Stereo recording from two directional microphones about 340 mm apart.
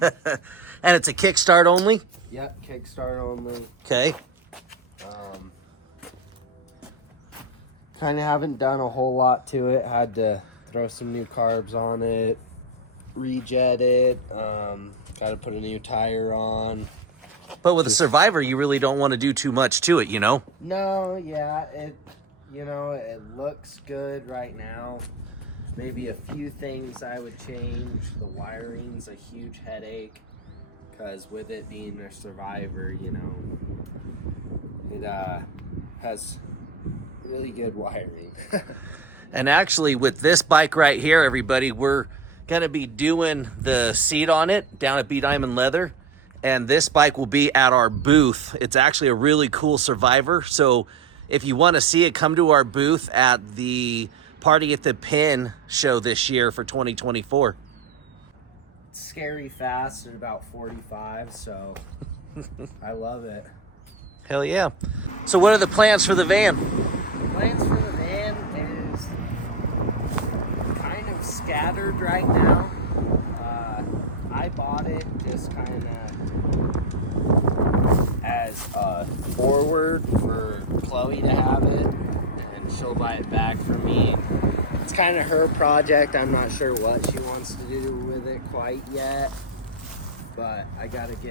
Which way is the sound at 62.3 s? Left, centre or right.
Centre.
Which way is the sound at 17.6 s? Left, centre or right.
Centre.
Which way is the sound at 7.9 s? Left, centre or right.
Centre.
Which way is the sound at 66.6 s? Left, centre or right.
Left.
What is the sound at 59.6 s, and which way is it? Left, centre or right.
Speech, centre.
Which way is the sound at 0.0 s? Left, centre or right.
Centre.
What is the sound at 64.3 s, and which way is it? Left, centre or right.
Speech, centre.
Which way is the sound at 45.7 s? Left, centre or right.
Centre.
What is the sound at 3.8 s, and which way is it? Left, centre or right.
Speech, centre.